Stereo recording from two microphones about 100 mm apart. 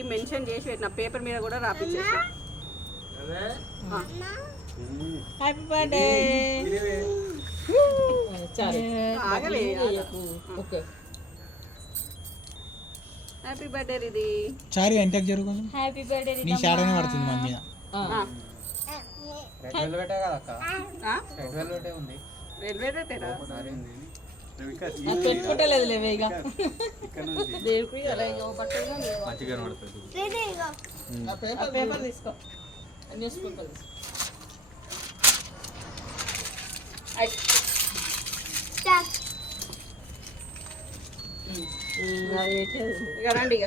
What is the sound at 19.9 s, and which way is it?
Speech, 15° right (ahead or behind).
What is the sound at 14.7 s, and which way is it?
A woman's voice, 50° left (ahead or behind).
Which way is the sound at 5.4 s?
90° left.